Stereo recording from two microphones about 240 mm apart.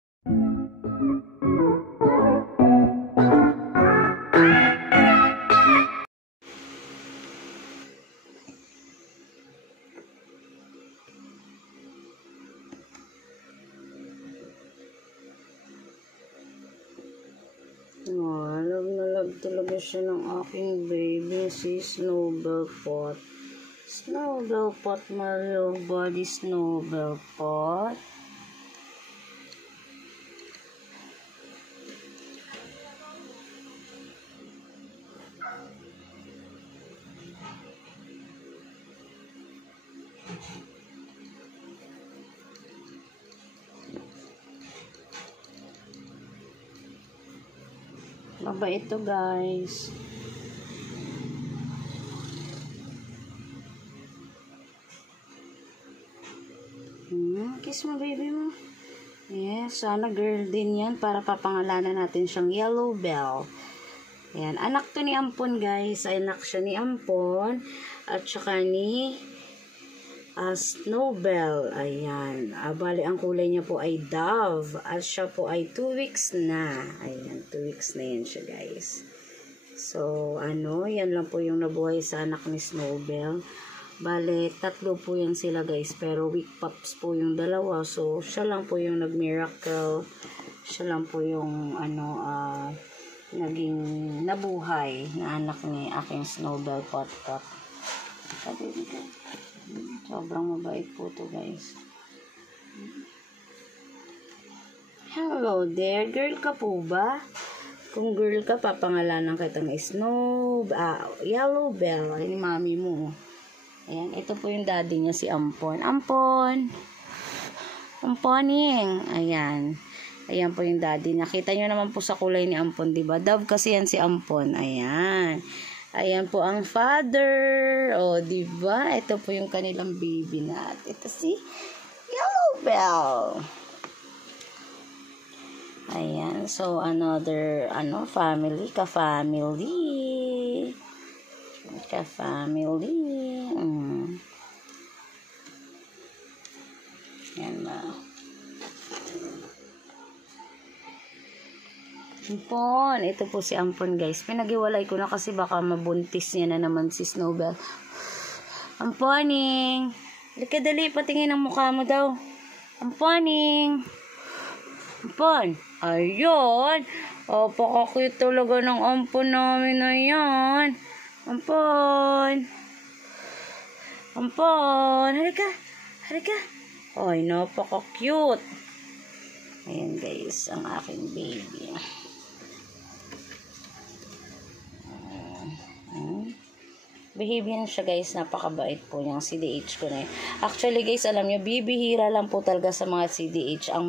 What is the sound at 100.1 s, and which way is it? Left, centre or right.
Speech, centre.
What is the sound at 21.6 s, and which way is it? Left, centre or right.
Speech, centre.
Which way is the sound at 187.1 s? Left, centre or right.
Centre.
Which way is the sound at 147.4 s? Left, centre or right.
Centre.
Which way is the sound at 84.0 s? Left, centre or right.
Centre.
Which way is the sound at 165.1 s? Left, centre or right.
Centre.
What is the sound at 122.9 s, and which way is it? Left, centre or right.
Speech, right.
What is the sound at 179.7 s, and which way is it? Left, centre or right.
Speech, centre.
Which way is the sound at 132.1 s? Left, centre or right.
Centre.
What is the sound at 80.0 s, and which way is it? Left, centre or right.
Speech, centre.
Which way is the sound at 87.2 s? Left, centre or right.
Centre.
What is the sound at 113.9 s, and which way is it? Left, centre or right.
Speech, right.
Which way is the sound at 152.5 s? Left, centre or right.
Centre.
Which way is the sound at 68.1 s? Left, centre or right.
Centre.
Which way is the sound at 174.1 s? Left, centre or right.
Centre.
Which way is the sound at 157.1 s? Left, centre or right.
Centre.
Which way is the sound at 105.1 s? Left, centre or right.
Centre.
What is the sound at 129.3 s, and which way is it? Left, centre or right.
Speech, centre.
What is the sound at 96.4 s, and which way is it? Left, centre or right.
Speech, centre.